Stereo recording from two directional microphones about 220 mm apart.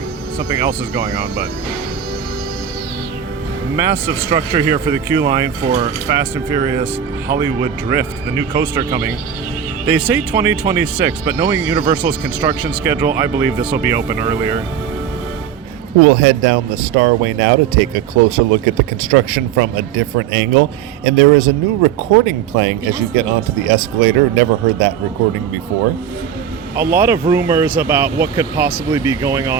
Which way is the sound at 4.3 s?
15° right (ahead or behind).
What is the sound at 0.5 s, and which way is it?
Speech, 15° right (ahead or behind).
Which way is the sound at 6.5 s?
15° right (ahead or behind).